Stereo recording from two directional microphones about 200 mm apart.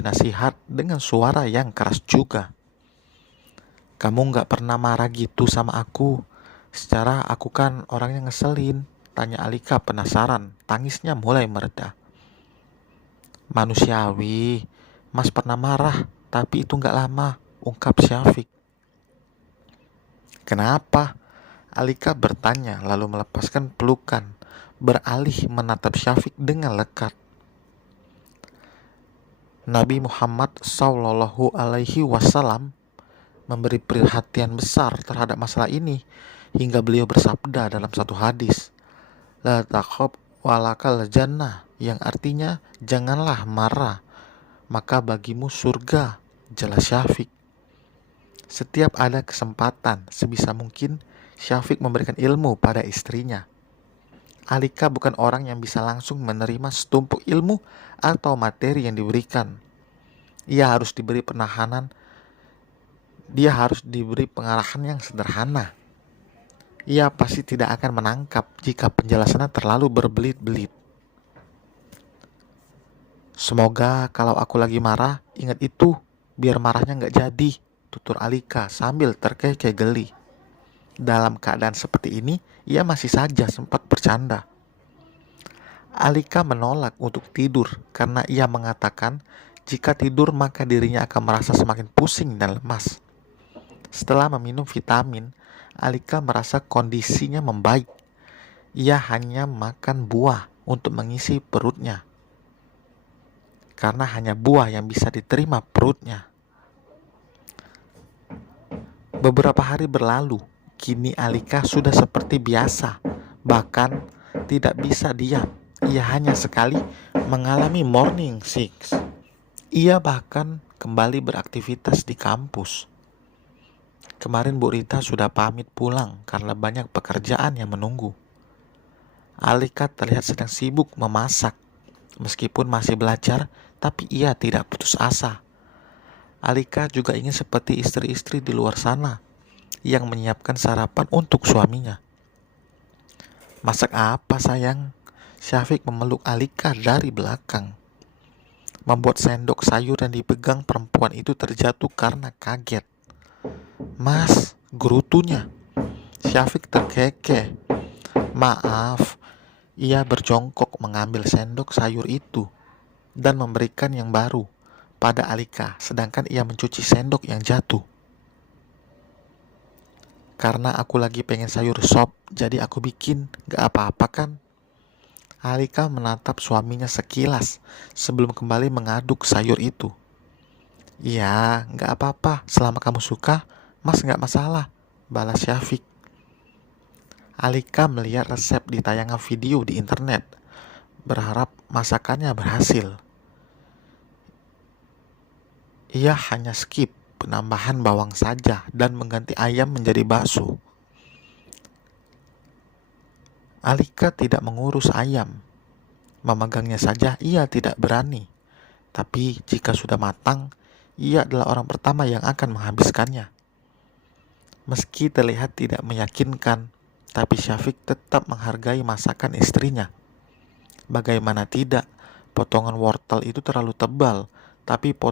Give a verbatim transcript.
nasihat dengan suara yang keras juga. Kamu gak pernah marah gitu sama aku. Secara aku kan orangnya ngeselin, tanya Alika penasaran. Tangisnya mulai mereda. Manusiawi, Mas pernah marah, tapi itu gak lama, ungkap Syafiq. Kenapa? Alika bertanya lalu melepaskan pelukan, beralih menatap Syafiq dengan lekat. Nabi Muhammad Sallallahu Alaihi Wasallam memberi perhatian besar terhadap masalah ini hingga beliau bersabda dalam satu hadis, La takhab walakal jannah, yang artinya janganlah marah, maka bagimu surga, jelas Syafiq. Setiap ada kesempatan, sebisa mungkin Syafiq memberikan ilmu pada istrinya. Alika bukan orang yang bisa langsung menerima setumpuk ilmu atau materi yang diberikan. Ia harus diberi penahanan, dia harus diberi pengarahan yang sederhana. Ia pasti tidak akan menangkap jika penjelasannya terlalu berbelit-belit. Semoga kalau aku lagi marah, ingat itu, biar marahnya gak jadi, tutur Alika sambil terkekeh geli. Dalam keadaan seperti ini, ia masih saja sempat bercanda. Alika menolak untuk tidur karena ia mengatakan jika tidur maka dirinya akan merasa semakin pusing dan lemas. Setelah meminum vitamin, Alika merasa kondisinya membaik. Ia hanya makan buah untuk mengisi perutnya, karena hanya buah yang bisa diterima perutnya. Beberapa hari berlalu. Kini Alika sudah seperti biasa, bahkan tidak bisa diam. Ia hanya sekali mengalami morning sickness. Ia bahkan kembali beraktivitas di kampus. Kemarin Bu Rita sudah pamit pulang karena banyak pekerjaan yang menunggu. Alika terlihat sedang sibuk memasak. Meskipun masih belajar, tapi ia tidak putus asa. Alika juga ingin seperti istri-istri di luar sana yang menyiapkan sarapan untuk suaminya. Masak apa sayang? Syafiq memeluk Alika dari belakang. Membuat sendok sayur yang dipegang perempuan itu terjatuh karena kaget. Mas, gerutunya. Syafiq terkekeh. Maaf. Ia berjongkok mengambil sendok sayur itu dan memberikan yang baru pada Alika, sedangkan ia mencuci sendok yang jatuh. Karena aku lagi pengen sayur sop, jadi aku bikin, gak apa-apa kan? Alika menatap suaminya sekilas sebelum kembali mengaduk sayur itu. Iya, gak apa-apa, selama kamu suka, Mas gak masalah, balas Syafiq. Alika melihat resep di tayangan video di internet, berharap masakannya berhasil. Ia hanya skip penambahan bawang saja dan mengganti ayam menjadi bakso. Alika tidak mengurus ayam. Memegangnya saja ia tidak berani. Tapi jika sudah matang, ia adalah orang pertama yang akan menghabiskannya. Meski terlihat tidak meyakinkan, tapi Syafiq tetap menghargai masakan istrinya. Bagaimana tidak, potongan wortel itu terlalu tebal, tapi pot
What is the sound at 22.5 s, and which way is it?
Speech, 45° left (ahead or behind).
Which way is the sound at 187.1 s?
45° left (ahead or behind).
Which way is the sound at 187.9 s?
40° left (ahead or behind).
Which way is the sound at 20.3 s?
50° left (ahead or behind).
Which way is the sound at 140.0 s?
45° left (ahead or behind).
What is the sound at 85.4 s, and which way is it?
Speech, 40° left (ahead or behind).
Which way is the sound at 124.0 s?
40° left (ahead or behind).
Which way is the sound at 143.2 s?
45° left (ahead or behind).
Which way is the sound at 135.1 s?
45° left (ahead or behind).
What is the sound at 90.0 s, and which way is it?
A man's voice, 40° left (ahead or behind).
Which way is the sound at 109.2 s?
45° left (ahead or behind).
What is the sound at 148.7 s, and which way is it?
Speech, 45° left (ahead or behind).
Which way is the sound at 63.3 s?
45° left (ahead or behind).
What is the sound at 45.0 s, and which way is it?
Speech, 40° left (ahead or behind).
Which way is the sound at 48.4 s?
45° left (ahead or behind).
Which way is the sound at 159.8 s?
45° left (ahead or behind).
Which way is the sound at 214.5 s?
45° left (ahead or behind).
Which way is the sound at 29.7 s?
50° left (ahead or behind).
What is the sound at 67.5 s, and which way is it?
Speech, 45° left (ahead or behind).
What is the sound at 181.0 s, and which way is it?
Speech, 50° left (ahead or behind).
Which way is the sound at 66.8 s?
40° left (ahead or behind).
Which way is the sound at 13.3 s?
45° left (ahead or behind).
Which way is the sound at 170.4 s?
45° left (ahead or behind).